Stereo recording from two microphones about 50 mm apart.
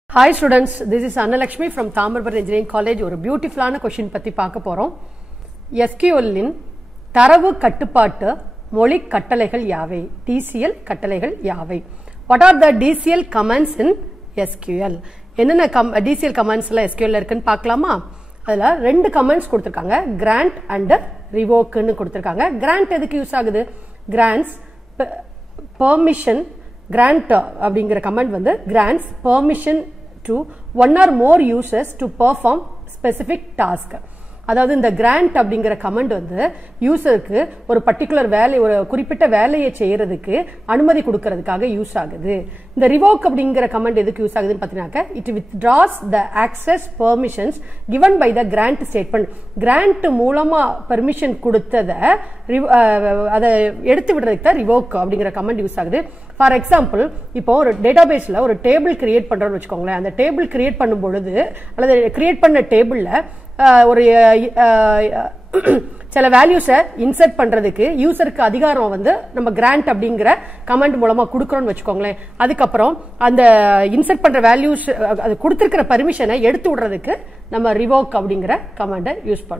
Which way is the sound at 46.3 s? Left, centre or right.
Right.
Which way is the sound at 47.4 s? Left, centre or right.
Right.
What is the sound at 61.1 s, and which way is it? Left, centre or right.
A woman's voice, right.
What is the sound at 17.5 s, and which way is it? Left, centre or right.
A woman's voice, centre.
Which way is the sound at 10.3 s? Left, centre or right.
Right.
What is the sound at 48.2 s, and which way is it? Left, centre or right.
A woman's voice, right.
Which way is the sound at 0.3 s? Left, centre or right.
Right.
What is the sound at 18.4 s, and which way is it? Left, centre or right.
A woman's voice, right.